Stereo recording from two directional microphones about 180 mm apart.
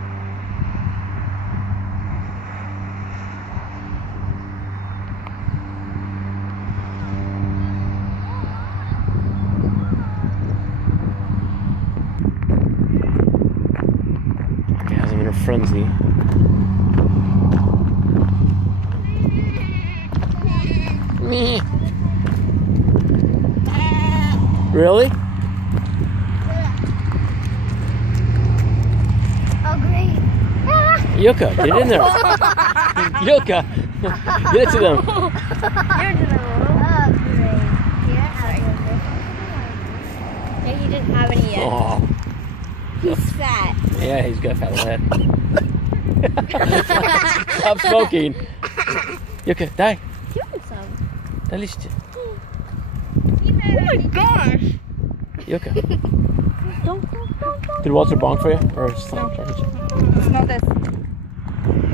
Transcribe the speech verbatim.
Frenzy. Me. Really? Oh, great. Yuka, get in there. Yuka, get it to them. Give it to them. Oh, great. Yeah, he didn't have any yet. Oh. He's fat. Yeah, he's got a fat head. Stop smoking. Yuka, die. Give him some. Da liegt. Oh my gosh. Yuka. Don't, don't, don't, don't. Did Walter bonk for you? Or no. Smell this.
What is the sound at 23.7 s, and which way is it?
Sheep, 25° left (ahead or behind).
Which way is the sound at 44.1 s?
5° right (ahead or behind).